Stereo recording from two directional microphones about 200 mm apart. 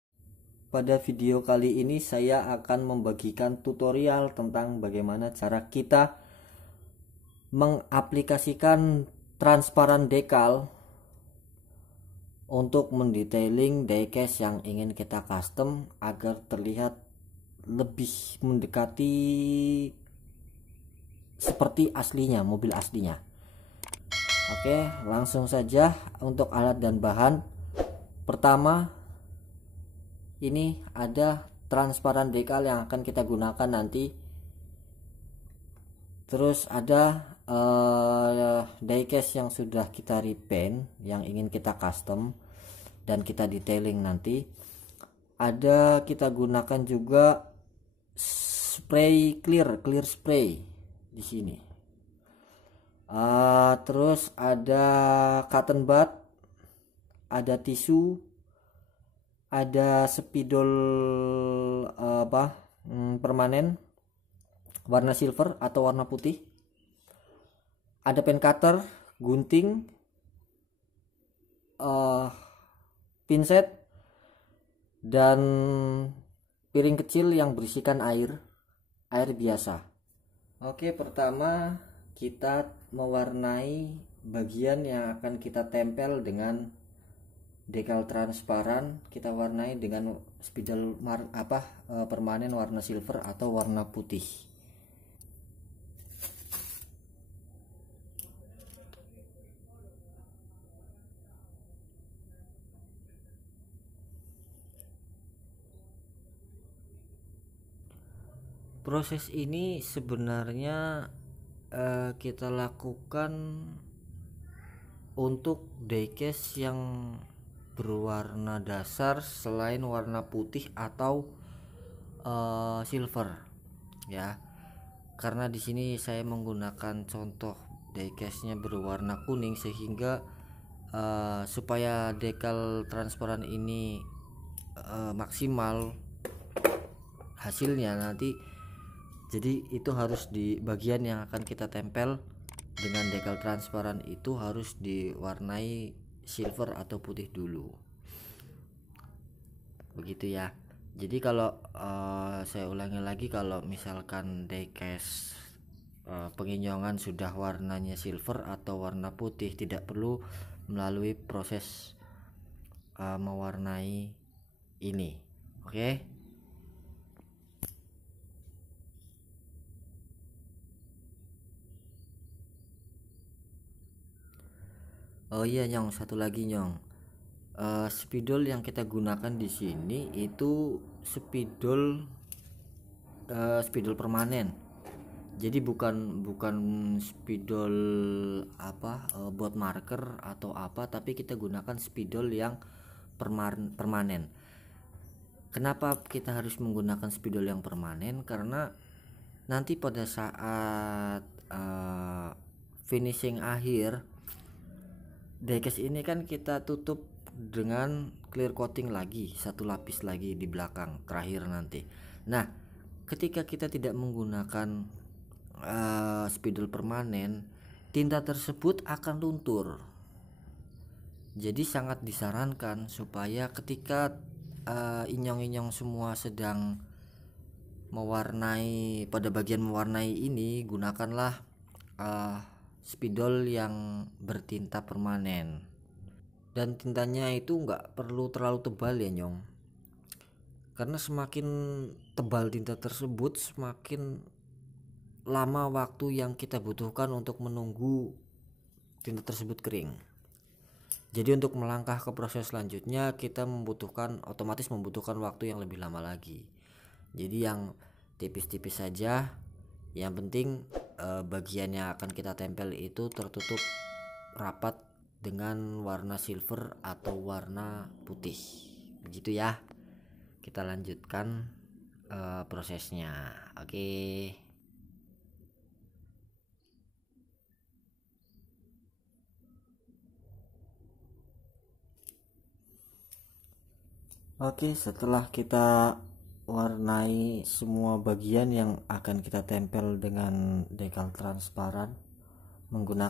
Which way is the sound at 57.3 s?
35° left (ahead or behind).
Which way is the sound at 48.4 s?
35° left (ahead or behind).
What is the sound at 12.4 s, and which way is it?
Speech, 35° left (ahead or behind).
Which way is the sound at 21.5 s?
30° left (ahead or behind).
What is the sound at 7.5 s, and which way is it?
Speech, 40° left (ahead or behind).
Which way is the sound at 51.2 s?
30° left (ahead or behind).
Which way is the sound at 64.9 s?
35° left (ahead or behind).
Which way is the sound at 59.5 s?
35° left (ahead or behind).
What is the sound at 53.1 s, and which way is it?
Mantra, 35° left (ahead or behind).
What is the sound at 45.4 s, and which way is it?
Mantra, 35° left (ahead or behind).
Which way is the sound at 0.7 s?
40° left (ahead or behind).